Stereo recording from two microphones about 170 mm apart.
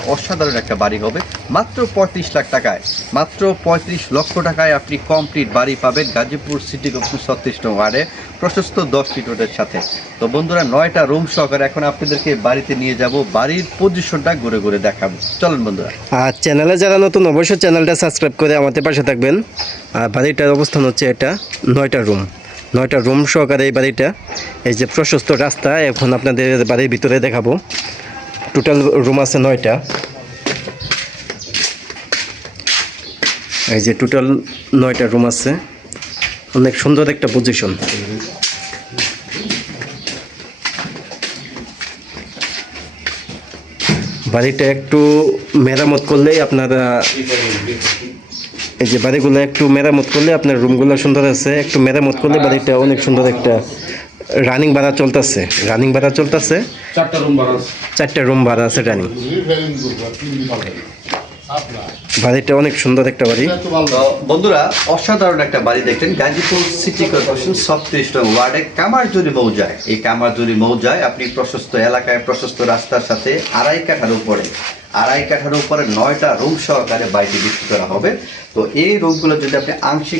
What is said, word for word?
অসাধারণ একটা বাড়ি হবে মাত্র পঁয়ত্রিশ লাখ টাকায়, মাত্র পঁয়ত্রিশ লক্ষ টাকায় আপনি কমপ্লিট বাড়ি পাবেন গাজীপুর সিটি কর্পোরেশন ছত্রিশ নং ওয়ার্ডে প্রশস্ত দশ ফিট রোডের সাথে। তো বন্ধুরা নয়টা রুম সহকারে এখন আপনাদেরকে বাড়িতে নিয়ে যাব, বাড়ির পজিশনটা ঘুরে ঘুরে দেখাবো। চলুন বন্ধুরা, আর চ্যানেলে যারা নতুন অবশ্যই চ্যানেলটা সাবস্ক্রাইব করে আমাদের পাশে থাকবেন। আর বাড়িটার অবস্থান হচ্ছে এটা নয়টা রুম, নয়টা রুম সহকারে এই বাড়িটা। এই যে প্রশস্ত রাস্তা, এখন আপনাদের বাড়ির ভিতরে দেখাবো। টোটাল রুম আছে নয়টা। এই যে টোটাল নয়টা রুম আছে, অনেক সুন্দর একটা পজিশন। বাড়িটা একটু মেরামত করলেই আপনারা, এই যে বাড়িগুলো একটু মেরামত করলে আপনার রুমগুলো সুন্দর আছে, একটু মেরামত করলে বাড়িটা অনেক সুন্দর একটা রানিং ভাড়া চলতেছে, রানিং ভাড়া চলতেছে চারটা রুম ভাড়া চারটা রুম ভাড়া আছে রানিং। বাড়িটা অনেক সুন্দর একটা বাড়ি। বন্ধুরা অসাধারণ একটা বাড়ি দেখলেন গাজীপুর সিটি কর্পোরেশন ছত্রিশ নং ওয়ার্ডে কামারজুরি মৌজায়। এই কামারজুরি মৌজায় আপনি প্রশস্ত এলাকায় প্রশস্ত রাস্তার সাথে আড়াই কাঠার উপরে আড়াই কাঠার উপরে নয়টা রুম সহকারে বাড়িটি বিক্রি করা হবে। তো এই রুমগুলো যদি আপনি আংশিক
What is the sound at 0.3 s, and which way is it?
A man's voice, 10° left (ahead or behind).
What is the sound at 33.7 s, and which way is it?
Speech, 5° left (ahead or behind).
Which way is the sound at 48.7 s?
10° right (ahead or behind).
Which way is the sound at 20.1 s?
5° right (ahead or behind).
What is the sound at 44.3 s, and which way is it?
A man's voice, centre (ahead or behind).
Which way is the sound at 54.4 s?
5° left (ahead or behind).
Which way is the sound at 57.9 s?
Centre (ahead or behind).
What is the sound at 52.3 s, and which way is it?
A man's voice, 20° left (ahead or behind).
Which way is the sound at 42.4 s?
5° right (ahead or behind).